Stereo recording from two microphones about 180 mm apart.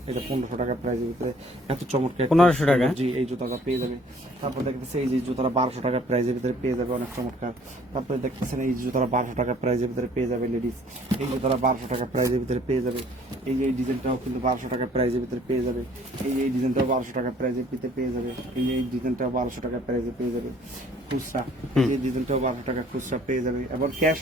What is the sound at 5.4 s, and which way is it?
A man's voice, 30° right (ahead or behind).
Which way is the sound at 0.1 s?
40° right (ahead or behind).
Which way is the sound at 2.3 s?
Centre (ahead or behind).